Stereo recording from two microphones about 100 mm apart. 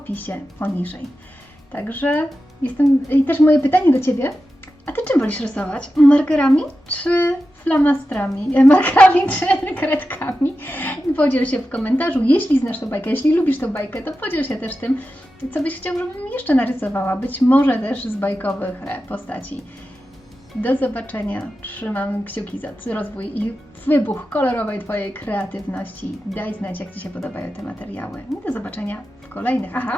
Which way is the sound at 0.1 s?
20° left (ahead or behind).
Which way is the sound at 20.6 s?
20° left (ahead or behind).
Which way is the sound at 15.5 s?
15° left (ahead or behind).